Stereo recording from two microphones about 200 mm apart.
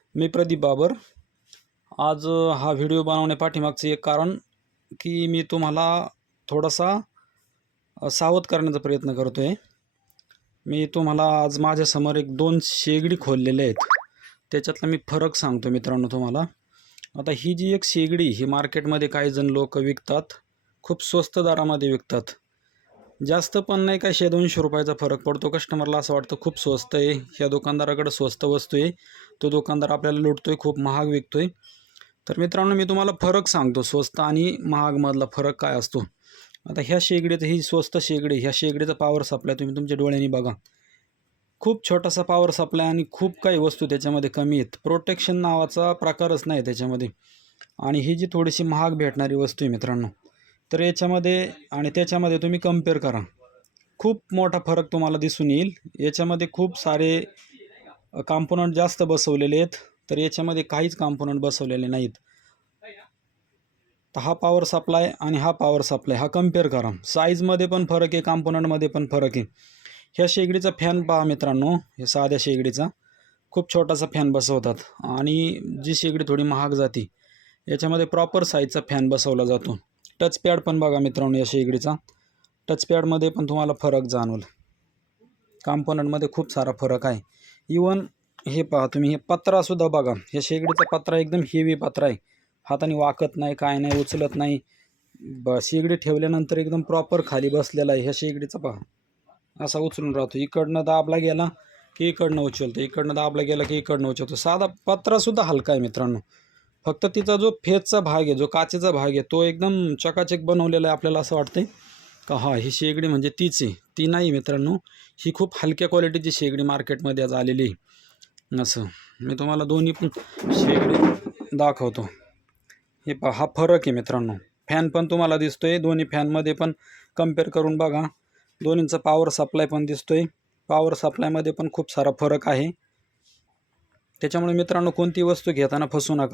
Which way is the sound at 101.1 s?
20° right (ahead or behind).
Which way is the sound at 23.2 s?
45° right (ahead or behind).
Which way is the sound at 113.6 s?
45° right (ahead or behind).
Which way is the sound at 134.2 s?
Centre (ahead or behind).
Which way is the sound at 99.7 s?
5° left (ahead or behind).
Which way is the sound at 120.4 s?
20° right (ahead or behind).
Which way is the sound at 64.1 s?
40° right (ahead or behind).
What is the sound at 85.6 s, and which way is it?
Speech, 15° right (ahead or behind).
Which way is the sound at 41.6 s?
40° right (ahead or behind).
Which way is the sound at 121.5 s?
Centre (ahead or behind).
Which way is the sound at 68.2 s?
35° right (ahead or behind).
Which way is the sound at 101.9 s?
35° right (ahead or behind).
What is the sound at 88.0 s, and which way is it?
Speech, 10° left (ahead or behind).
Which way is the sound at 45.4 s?
40° right (ahead or behind).